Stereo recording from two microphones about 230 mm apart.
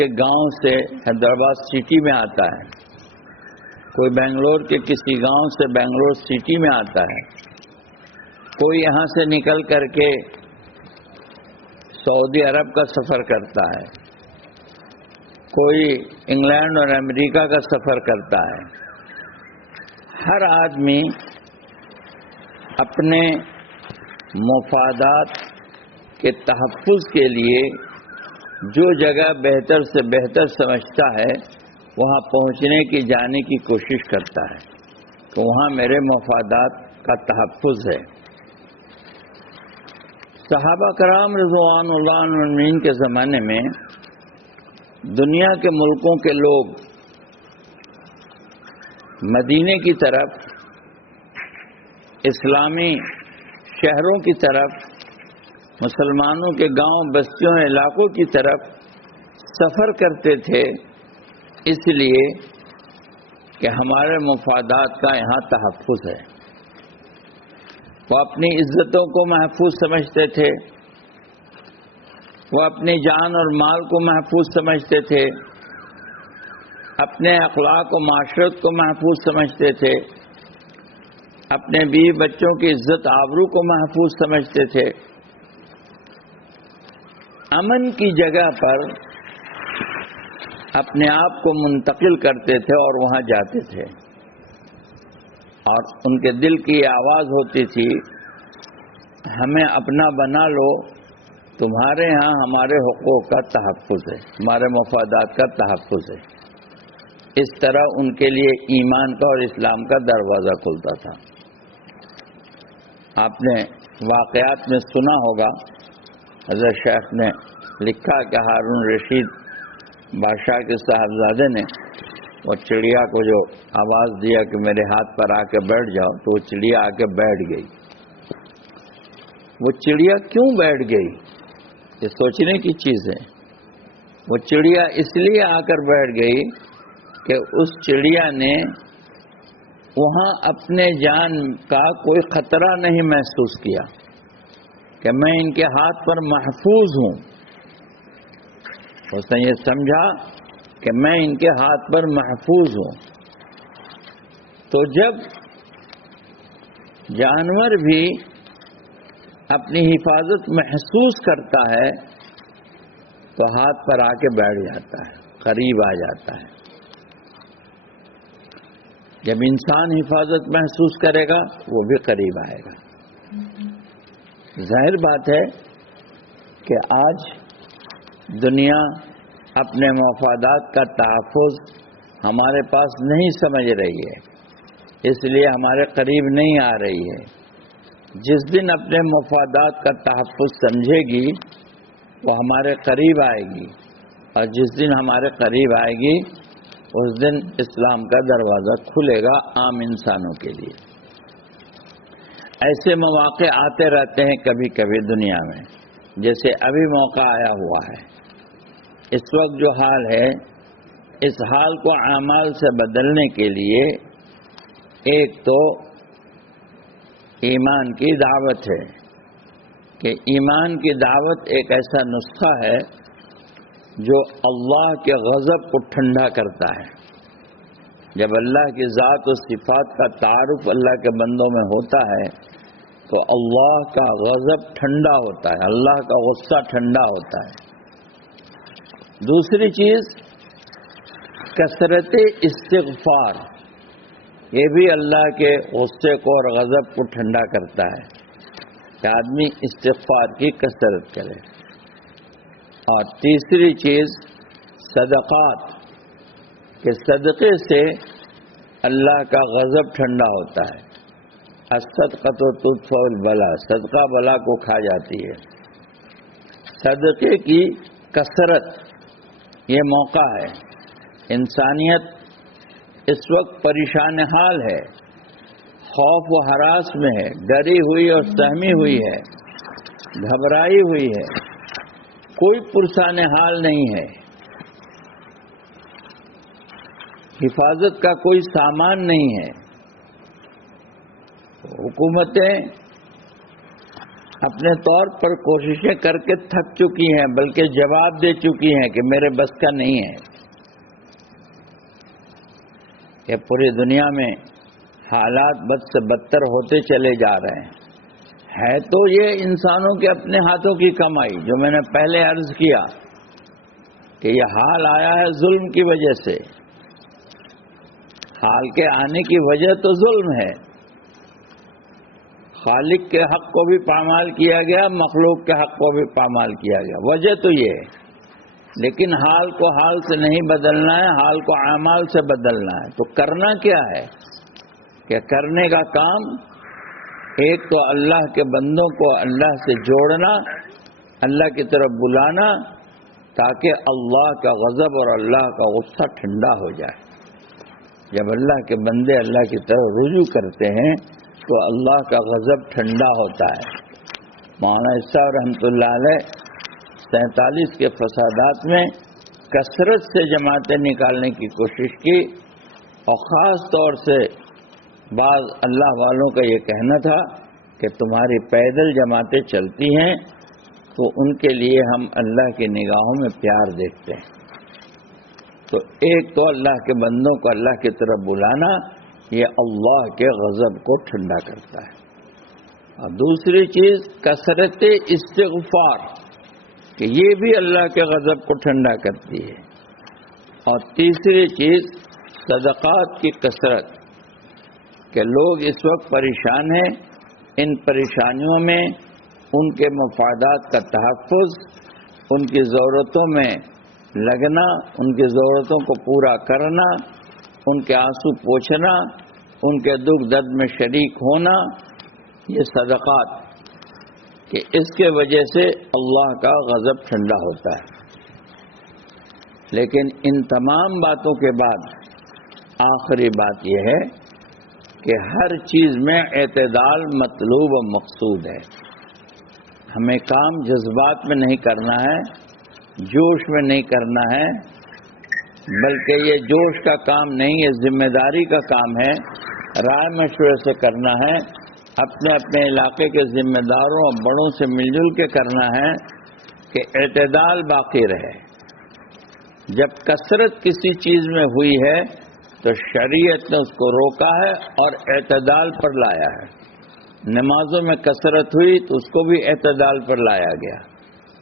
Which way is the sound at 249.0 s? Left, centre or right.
Right.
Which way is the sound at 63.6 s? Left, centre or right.
Right.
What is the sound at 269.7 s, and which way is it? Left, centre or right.
A man's voice, right.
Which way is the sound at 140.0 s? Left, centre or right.
Right.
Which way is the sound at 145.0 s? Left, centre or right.
Right.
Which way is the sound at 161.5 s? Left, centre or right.
Right.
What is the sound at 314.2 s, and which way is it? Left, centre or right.
A man's voice, right.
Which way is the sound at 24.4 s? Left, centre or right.
Right.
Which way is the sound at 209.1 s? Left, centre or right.
Right.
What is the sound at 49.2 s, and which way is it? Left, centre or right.
A man's voice, right.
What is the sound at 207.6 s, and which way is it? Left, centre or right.
Speech, right.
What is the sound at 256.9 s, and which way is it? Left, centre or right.
A man's voice, right.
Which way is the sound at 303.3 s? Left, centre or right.
Right.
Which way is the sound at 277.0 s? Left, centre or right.
Right.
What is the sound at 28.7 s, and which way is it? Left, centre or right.
A man's voice, right.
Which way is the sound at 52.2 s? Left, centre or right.
Right.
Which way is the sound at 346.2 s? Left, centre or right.
Right.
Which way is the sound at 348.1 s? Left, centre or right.
Right.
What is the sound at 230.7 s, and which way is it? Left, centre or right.
A man's voice, right.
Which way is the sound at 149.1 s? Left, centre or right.
Right.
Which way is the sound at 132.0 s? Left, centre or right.
Right.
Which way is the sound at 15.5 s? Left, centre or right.
Right.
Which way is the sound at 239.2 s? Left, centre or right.
Right.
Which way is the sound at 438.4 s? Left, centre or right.
Right.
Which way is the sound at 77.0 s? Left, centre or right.
Right.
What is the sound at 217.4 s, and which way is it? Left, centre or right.
A man's voice, right.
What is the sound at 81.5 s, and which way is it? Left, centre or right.
A man's voice, right.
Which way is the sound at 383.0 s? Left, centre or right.
Right.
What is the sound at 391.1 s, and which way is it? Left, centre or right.
A man's voice, right.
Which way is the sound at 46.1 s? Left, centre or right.
Right.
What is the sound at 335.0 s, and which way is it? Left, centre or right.
A man's voice, right.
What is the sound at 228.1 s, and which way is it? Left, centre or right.
A man's voice, right.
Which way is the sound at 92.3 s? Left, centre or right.
Right.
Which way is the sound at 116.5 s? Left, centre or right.
Right.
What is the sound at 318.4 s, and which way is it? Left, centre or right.
A man's voice, right.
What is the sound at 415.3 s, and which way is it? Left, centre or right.
A man's voice, right.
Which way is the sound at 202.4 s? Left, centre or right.
Right.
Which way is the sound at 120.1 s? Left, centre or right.
Right.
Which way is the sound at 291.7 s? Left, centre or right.
Right.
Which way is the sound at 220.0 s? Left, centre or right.
Right.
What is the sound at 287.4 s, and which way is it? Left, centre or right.
A man's voice, right.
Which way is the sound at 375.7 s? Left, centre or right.
Right.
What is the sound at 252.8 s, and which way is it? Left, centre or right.
A man's voice, right.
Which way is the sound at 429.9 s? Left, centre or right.
Right.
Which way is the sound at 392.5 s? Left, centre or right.
Right.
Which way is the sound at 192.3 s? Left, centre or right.
Right.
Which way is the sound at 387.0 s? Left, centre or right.
Right.